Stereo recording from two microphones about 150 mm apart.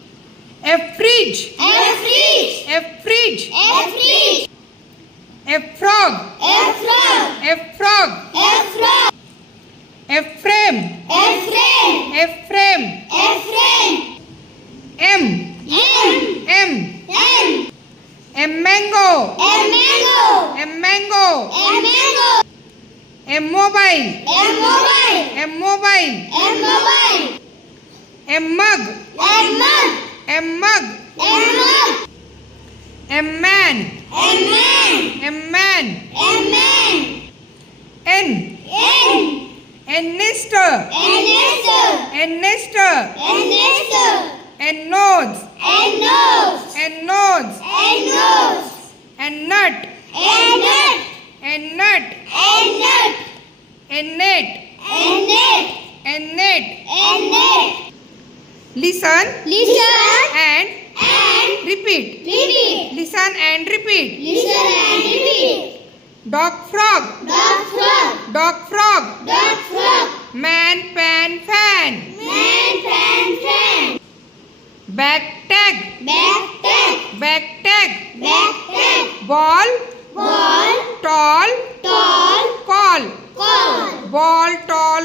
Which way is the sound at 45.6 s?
40° right (ahead or behind).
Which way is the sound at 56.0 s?
Centre (ahead or behind).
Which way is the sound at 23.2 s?
Centre (ahead or behind).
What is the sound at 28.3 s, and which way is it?
A woman's voice, centre (ahead or behind).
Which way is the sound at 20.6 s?
5° left (ahead or behind).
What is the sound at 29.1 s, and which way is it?
A child's voice, 25° right (ahead or behind).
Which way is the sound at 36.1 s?
25° right (ahead or behind).